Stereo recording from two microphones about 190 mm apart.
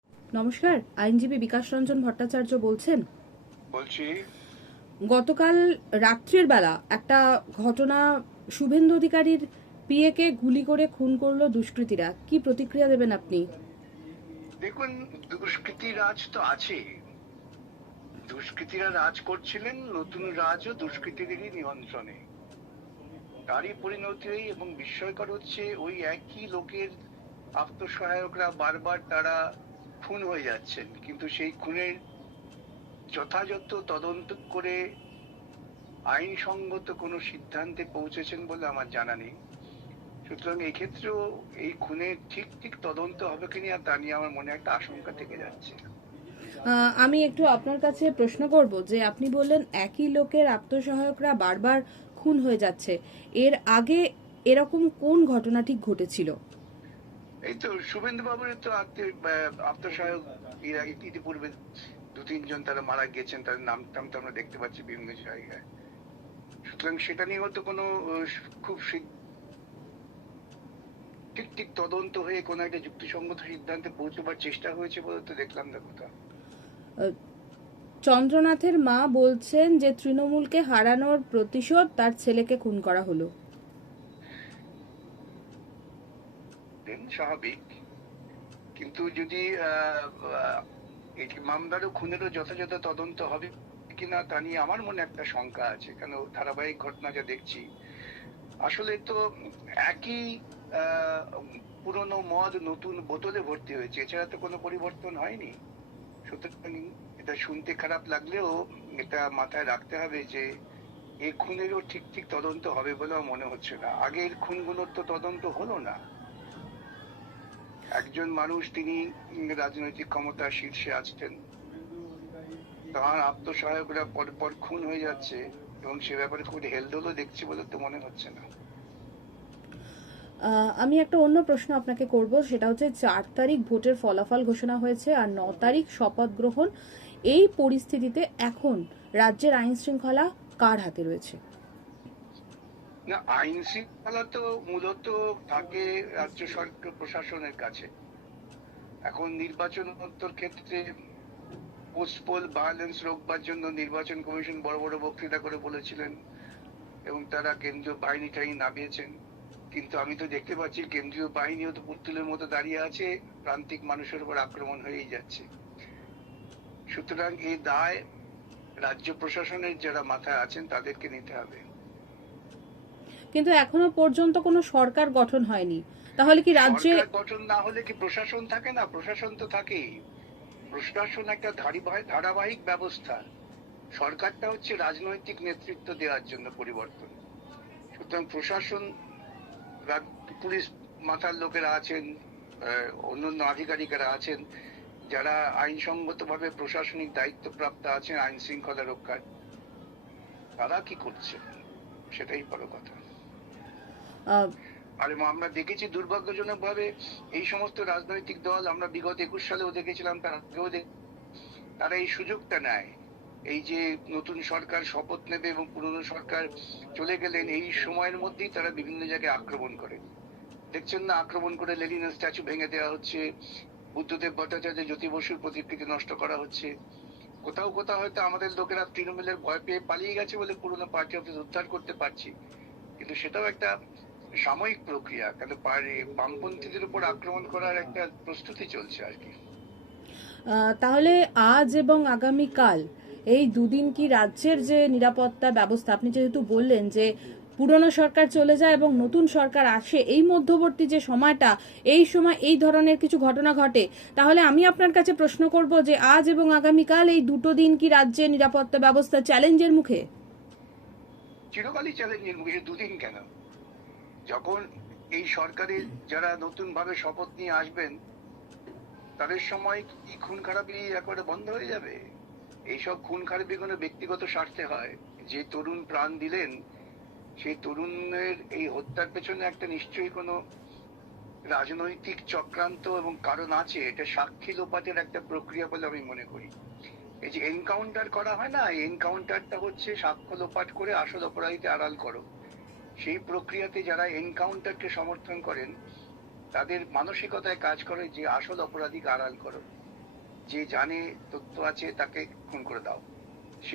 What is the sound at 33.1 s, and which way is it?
Speech, 60° right (ahead or behind).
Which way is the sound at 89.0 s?
55° right (ahead or behind).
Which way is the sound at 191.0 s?
55° right (ahead or behind).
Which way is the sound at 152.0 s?
55° right (ahead or behind).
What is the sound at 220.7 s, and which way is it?
Speech, 55° right (ahead or behind).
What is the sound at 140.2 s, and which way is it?
A woman's voice, 40° right (ahead or behind).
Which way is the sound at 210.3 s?
60° right (ahead or behind).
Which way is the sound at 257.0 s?
40° right (ahead or behind).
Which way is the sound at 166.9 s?
55° right (ahead or behind).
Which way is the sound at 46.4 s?
45° right (ahead or behind).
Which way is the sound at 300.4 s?
55° right (ahead or behind).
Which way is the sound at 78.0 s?
40° right (ahead or behind).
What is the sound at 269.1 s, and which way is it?
Speech, 55° right (ahead or behind).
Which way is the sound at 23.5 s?
55° right (ahead or behind).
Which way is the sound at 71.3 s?
55° right (ahead or behind).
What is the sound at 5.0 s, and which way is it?
Speech, 40° right (ahead or behind).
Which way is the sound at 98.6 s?
55° right (ahead or behind).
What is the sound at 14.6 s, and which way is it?
Speech, 55° right (ahead or behind).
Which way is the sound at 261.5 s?
55° right (ahead or behind).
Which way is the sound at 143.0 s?
60° right (ahead or behind).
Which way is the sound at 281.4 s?
60° right (ahead or behind).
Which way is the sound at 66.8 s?
55° right (ahead or behind).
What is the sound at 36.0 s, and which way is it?
Speech, 55° right (ahead or behind).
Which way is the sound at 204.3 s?
40° right (ahead or behind).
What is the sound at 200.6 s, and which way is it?
A man's voice, 55° right (ahead or behind).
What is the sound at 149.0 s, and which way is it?
A man's voice, 55° right (ahead or behind).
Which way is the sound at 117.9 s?
55° right (ahead or behind).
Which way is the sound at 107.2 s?
55° right (ahead or behind).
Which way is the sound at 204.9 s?
60° right (ahead or behind).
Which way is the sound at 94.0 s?
55° right (ahead or behind).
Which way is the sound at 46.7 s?
45° right (ahead or behind).